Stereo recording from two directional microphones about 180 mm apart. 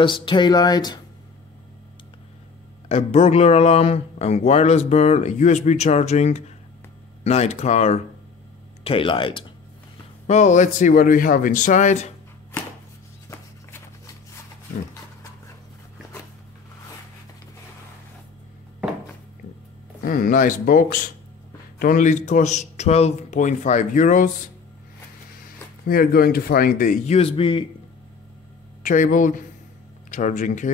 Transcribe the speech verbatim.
taillight, a burglar alarm, a wireless bell, U S B charging, night car, taillight. Well, let's see what we have inside. Hmm. Mm, nice box. It only costs twelve point five euros. We are going to find the U S B cable, charging cable.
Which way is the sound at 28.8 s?
45° left (ahead or behind).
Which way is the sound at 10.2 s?
40° left (ahead or behind).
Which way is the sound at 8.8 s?
30° left (ahead or behind).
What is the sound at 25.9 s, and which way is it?
Speech, 55° left (ahead or behind).